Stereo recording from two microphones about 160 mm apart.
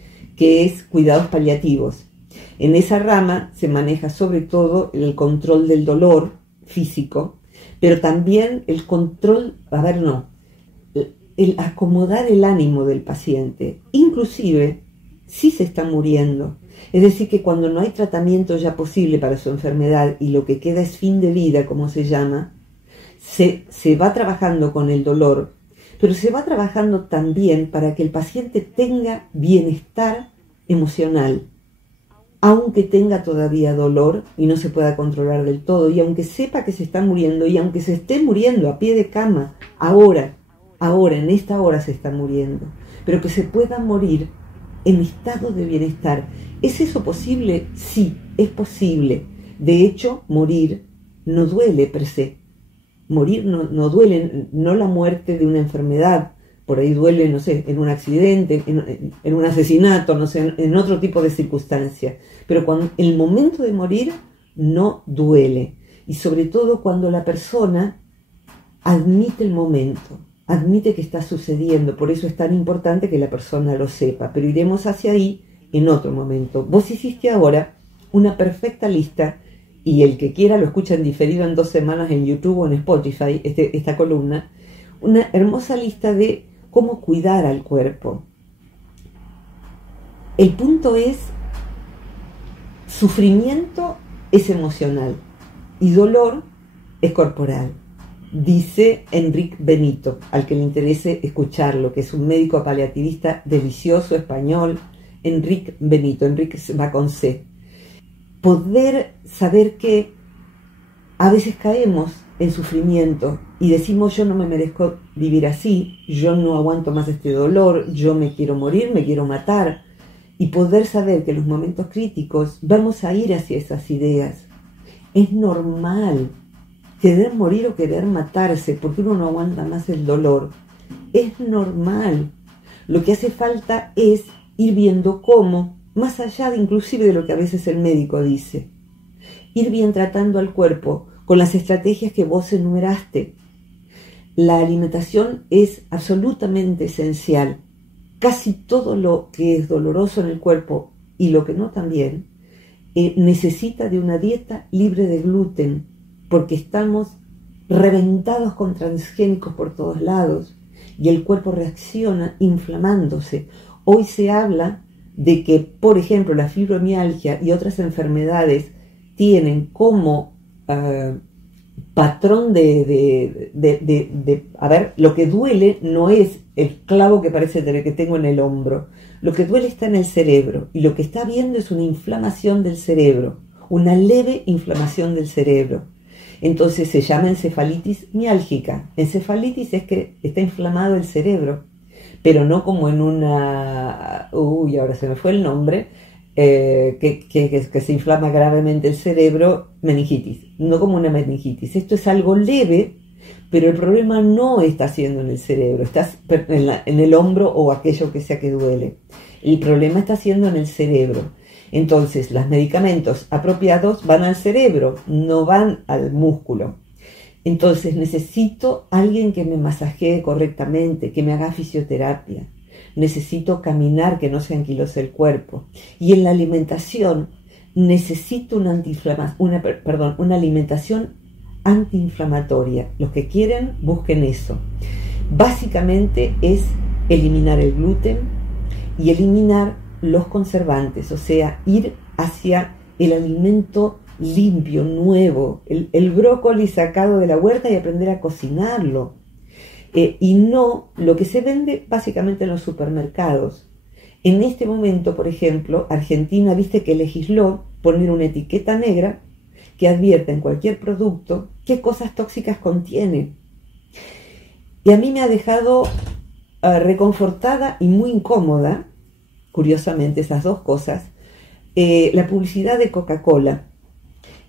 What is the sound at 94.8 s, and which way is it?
Speech, 35° left (ahead or behind).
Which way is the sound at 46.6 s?
40° left (ahead or behind).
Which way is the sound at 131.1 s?
40° left (ahead or behind).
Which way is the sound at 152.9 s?
40° left (ahead or behind).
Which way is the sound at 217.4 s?
40° left (ahead or behind).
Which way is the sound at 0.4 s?
40° left (ahead or behind).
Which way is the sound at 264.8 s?
40° left (ahead or behind).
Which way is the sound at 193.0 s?
40° left (ahead or behind).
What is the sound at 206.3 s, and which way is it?
Speech, 45° left (ahead or behind).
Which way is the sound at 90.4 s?
40° left (ahead or behind).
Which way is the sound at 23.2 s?
40° left (ahead or behind).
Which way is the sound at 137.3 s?
40° left (ahead or behind).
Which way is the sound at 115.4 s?
40° left (ahead or behind).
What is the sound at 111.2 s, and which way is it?
Speech, 40° left (ahead or behind).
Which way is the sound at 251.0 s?
40° left (ahead or behind).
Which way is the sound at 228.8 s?
40° left (ahead or behind).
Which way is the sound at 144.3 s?
40° left (ahead or behind).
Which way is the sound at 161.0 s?
40° left (ahead or behind).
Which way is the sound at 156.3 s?
40° left (ahead or behind).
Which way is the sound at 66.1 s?
40° left (ahead or behind).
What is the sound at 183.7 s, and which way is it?
Speech, 45° left (ahead or behind).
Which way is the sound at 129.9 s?
35° left (ahead or behind).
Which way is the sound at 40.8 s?
40° left (ahead or behind).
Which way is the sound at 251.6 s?
40° left (ahead or behind).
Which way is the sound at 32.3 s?
40° left (ahead or behind).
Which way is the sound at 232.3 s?
45° left (ahead or behind).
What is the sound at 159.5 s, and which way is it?
Speech, 40° left (ahead or behind).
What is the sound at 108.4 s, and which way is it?
Speech, 40° left (ahead or behind).